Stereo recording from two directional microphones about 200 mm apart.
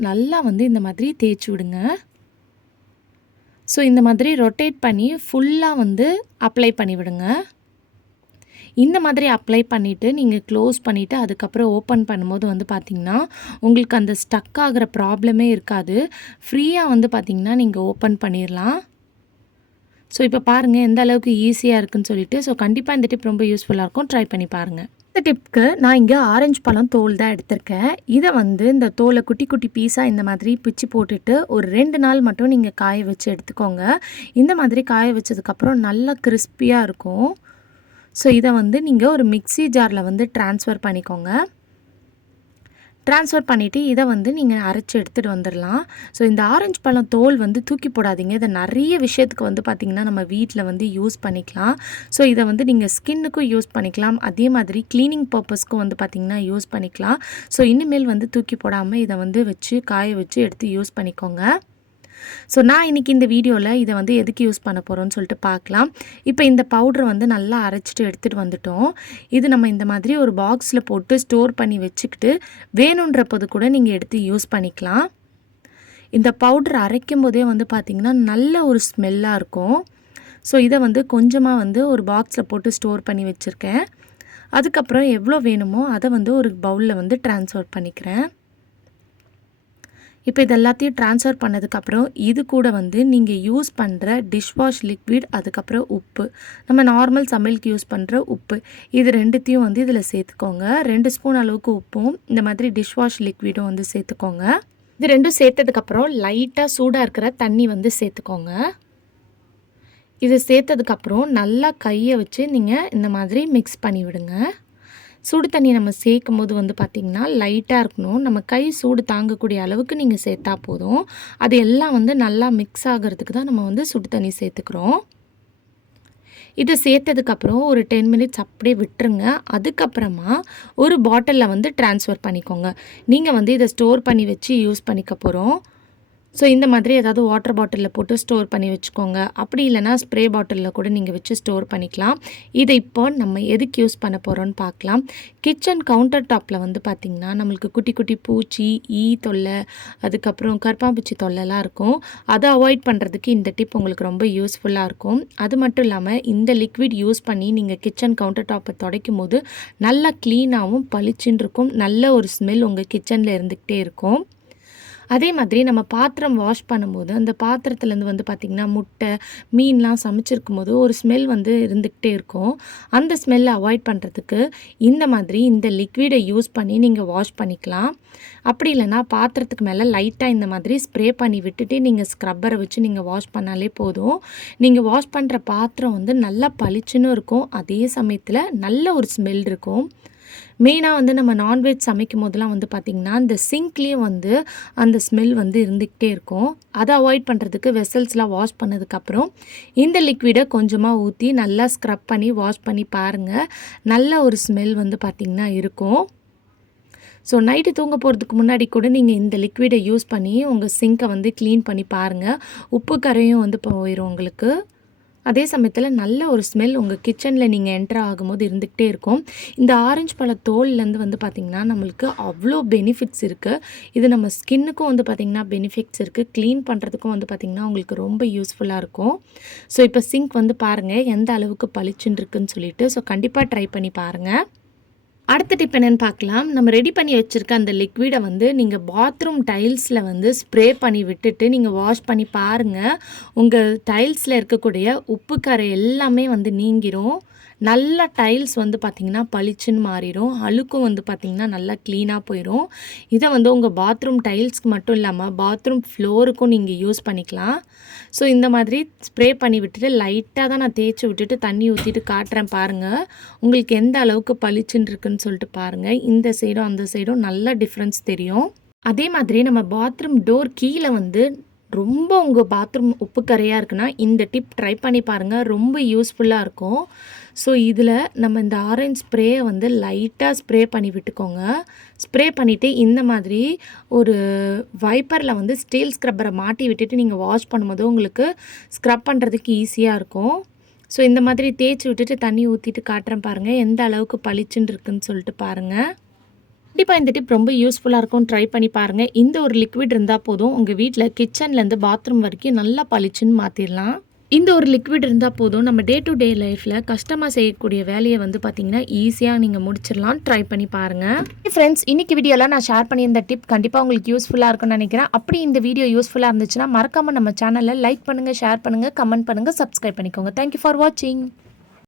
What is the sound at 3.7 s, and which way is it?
A woman's voice, 45° left (ahead or behind).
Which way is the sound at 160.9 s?
40° left (ahead or behind).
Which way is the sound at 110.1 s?
45° left (ahead or behind).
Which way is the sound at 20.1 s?
45° left (ahead or behind).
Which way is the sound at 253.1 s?
45° left (ahead or behind).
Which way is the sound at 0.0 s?
45° left (ahead or behind).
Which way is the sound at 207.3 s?
40° left (ahead or behind).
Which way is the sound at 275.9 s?
40° left (ahead or behind).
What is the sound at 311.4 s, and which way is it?
Speech, 35° left (ahead or behind).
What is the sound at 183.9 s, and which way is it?
A woman's voice, 40° left (ahead or behind).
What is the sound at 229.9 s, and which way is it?
A woman's voice, 40° left (ahead or behind).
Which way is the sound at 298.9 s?
45° left (ahead or behind).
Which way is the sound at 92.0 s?
45° left (ahead or behind).